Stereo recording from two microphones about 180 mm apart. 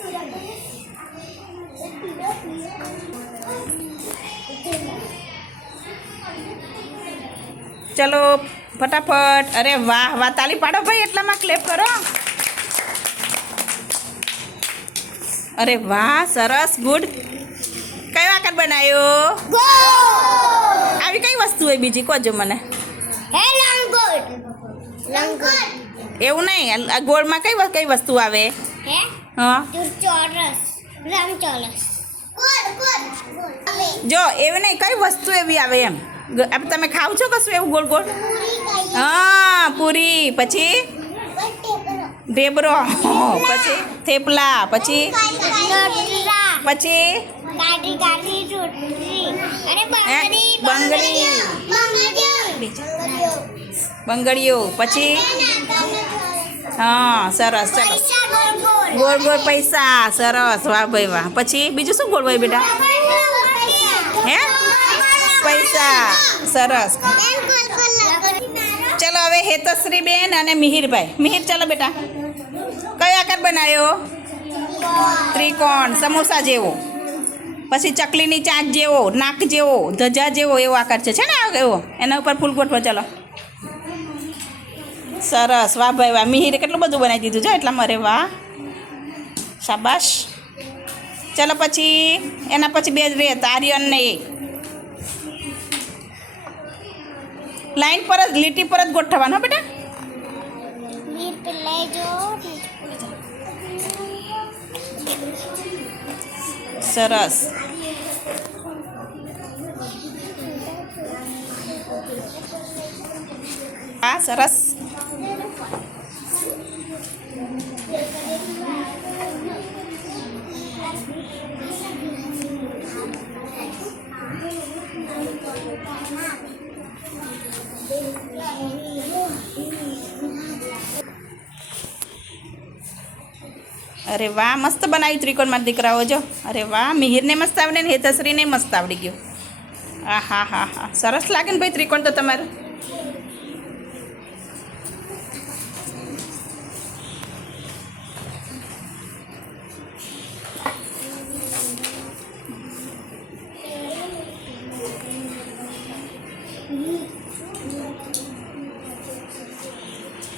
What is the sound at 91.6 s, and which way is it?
A woman's voice, centre (ahead or behind).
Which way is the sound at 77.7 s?
Centre (ahead or behind).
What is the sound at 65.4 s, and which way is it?
A woman's voice, centre (ahead or behind).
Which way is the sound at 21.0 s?
5° right (ahead or behind).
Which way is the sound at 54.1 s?
5° left (ahead or behind).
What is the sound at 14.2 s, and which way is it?
Tap, 60° right (ahead or behind).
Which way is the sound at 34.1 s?
5° right (ahead or behind).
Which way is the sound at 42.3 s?
Centre (ahead or behind).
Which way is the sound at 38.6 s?
25° right (ahead or behind).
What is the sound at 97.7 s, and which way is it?
A woman's voice, centre (ahead or behind).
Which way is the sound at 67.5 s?
50° right (ahead or behind).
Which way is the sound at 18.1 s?
Centre (ahead or behind).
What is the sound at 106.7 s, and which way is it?
Speech, centre (ahead or behind).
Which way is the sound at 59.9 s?
5° left (ahead or behind).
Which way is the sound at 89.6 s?
Centre (ahead or behind).